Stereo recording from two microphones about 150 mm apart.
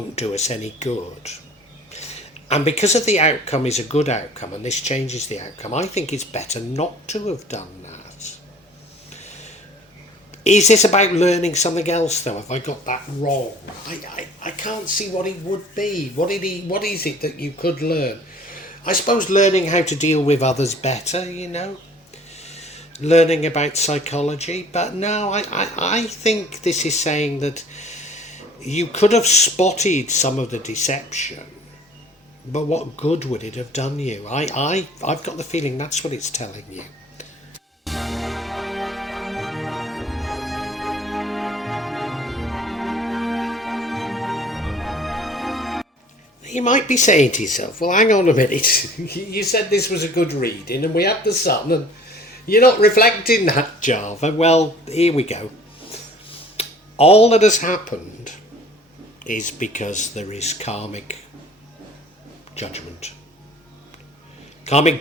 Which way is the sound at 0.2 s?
45° left (ahead or behind).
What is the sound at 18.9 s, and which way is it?
Speech, 65° left (ahead or behind).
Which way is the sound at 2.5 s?
45° left (ahead or behind).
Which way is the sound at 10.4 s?
50° left (ahead or behind).